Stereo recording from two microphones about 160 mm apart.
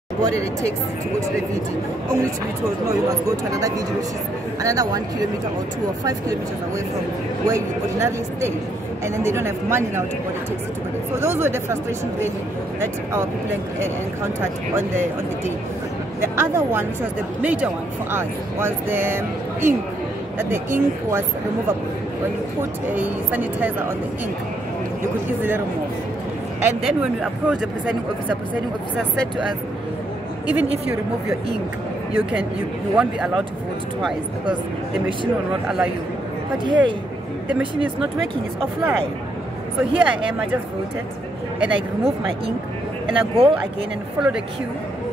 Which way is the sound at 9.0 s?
15° right (ahead or behind).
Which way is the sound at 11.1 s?
15° right (ahead or behind).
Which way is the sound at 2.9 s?
20° right (ahead or behind).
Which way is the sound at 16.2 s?
15° right (ahead or behind).